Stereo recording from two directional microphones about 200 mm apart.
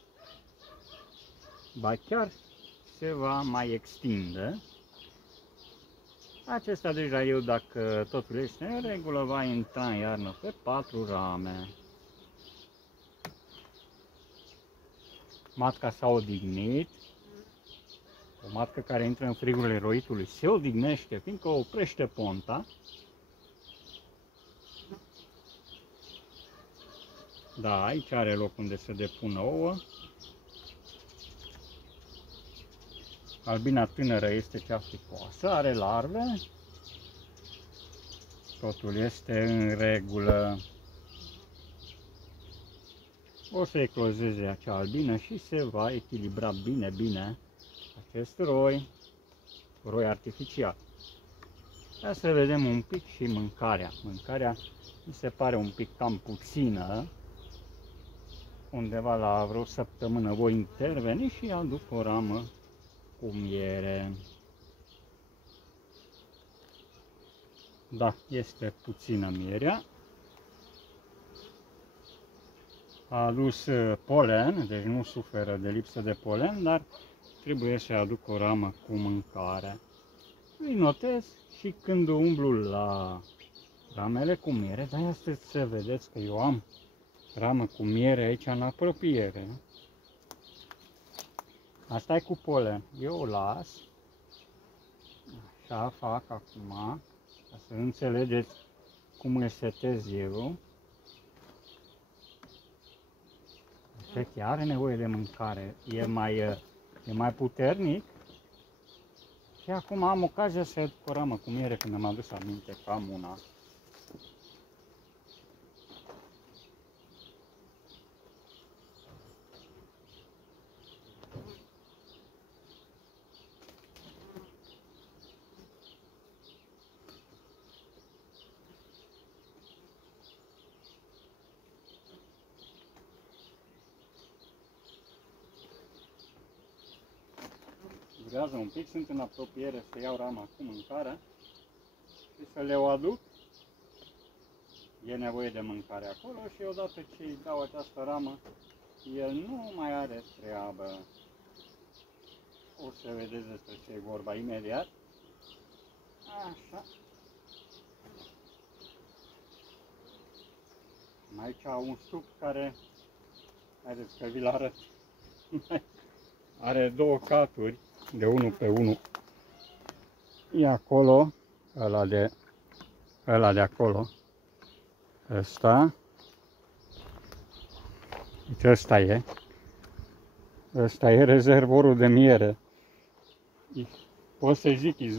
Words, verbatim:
ba chiar se va mai extinde. Acesta deja eu, dacă totul este în regulă, va intra în iarnă pe patru rame. Matca s-a odihnit. O matcă care intră în frigurile roitului se odihnește, fiindcă oprește ponta. Da, aici are loc unde să depună ouă. Albina tânără este cea fricoasă, are larve. Totul este în regulă. O să eclozeze acea albină și se va echilibra bine, bine acest roi, roi artificial. Hai să vedem un pic și mâncarea. Mâncarea mi se pare un pic cam puțină. Undeva la vreo săptămână voi interveni și aduc o ramă cu miere. Da, este puțină mierea. A adus polen, deci nu suferă de lipsă de polen, dar trebuie să aduc o ramă cu mâncare. Îi notez și când umblu la ramele cu miere, dar astăzi să vedeți că eu am ramă cu miere aici în apropiere. Asta e cu polen. Eu o las. Așa fac acum, ca să înțelegeți cum îl setez eu. Efectiv, are nevoie de mâncare. E mai, e mai puternic. Și acum am ocazia să aduc o ramă cu miere când am adus aminte că am una. Durează un pic, sunt în apropiere să iau rama cu mâncare și să le o aduc. E nevoie de mâncare acolo și odată ce îi dau această ramă, el nu mai are treabă. O să vedeți despre ce e vorba imediat. Așa. Aici un stup care, haideți că vi-l arăt, are două caturi de unul pe unul. E acolo, ăla de, ăla de acolo, ăsta, deci ăsta e, ăsta e rezervorul de miere. Pot să zic,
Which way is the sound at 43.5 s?
25° left (ahead or behind).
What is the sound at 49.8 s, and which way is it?
Speech, 25° left (ahead or behind).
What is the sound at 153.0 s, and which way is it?
Speech, 25° right (ahead or behind).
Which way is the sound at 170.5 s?
30° right (ahead or behind).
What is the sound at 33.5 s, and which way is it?
Speech, 20° left (ahead or behind).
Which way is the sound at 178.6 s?
15° right (ahead or behind).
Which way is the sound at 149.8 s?
25° right (ahead or behind).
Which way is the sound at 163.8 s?
25° right (ahead or behind).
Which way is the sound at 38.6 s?
20° left (ahead or behind).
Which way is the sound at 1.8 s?
25° left (ahead or behind).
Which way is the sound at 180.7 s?
25° right (ahead or behind).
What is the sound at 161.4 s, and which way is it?
Speech, 20° right (ahead or behind).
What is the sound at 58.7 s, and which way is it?
Speech, 10° left (ahead or behind).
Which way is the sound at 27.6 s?
30° left (ahead or behind).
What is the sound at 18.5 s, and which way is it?
Speech, 20° left (ahead or behind).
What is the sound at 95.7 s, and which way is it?
Speech, 15° left (ahead or behind).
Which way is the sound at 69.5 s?
30° left (ahead or behind).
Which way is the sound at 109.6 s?
15° left (ahead or behind).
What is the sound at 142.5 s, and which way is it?
Speech, 25° right (ahead or behind).